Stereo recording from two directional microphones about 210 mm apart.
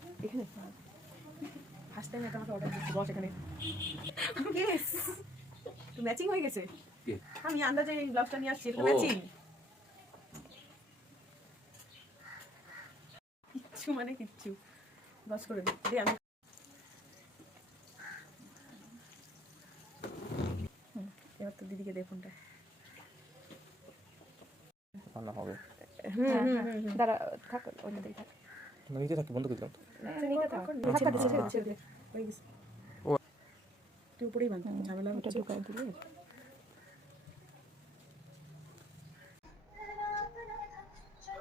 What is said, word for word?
এখানে first time এটা আমাকে অর্ডার দিচ্ছি বস এখানে ইয়েস তো ম্যাচিং হয়ে গেছে আমি আন্দাজে এই ব্লাউজটা নিয়ে আসছি এটা ম্যাচিং কিচ্ছু মানে কিচ্ছু বস করে দিই আমি এবার তো দিদিকে দে ফোনটা না হবে হুম হুম দাঁড়া থাক ওইটাতেই থাক না নিচে থাক বন্ধ করে দাও নিচে থাক হাতটা দিছে ছেড়ে হয়ে গেছে ও তুই উপরেই বাঁধ ঝামেলা ওটা ঢুকাই দিলে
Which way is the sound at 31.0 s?
30° right (ahead or behind).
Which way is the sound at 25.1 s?
15° right (ahead or behind).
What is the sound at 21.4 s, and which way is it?
A woman's voice, 20° right (ahead or behind).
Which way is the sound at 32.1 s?
45° right (ahead or behind).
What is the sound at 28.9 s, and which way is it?
Speech, 15° right (ahead or behind).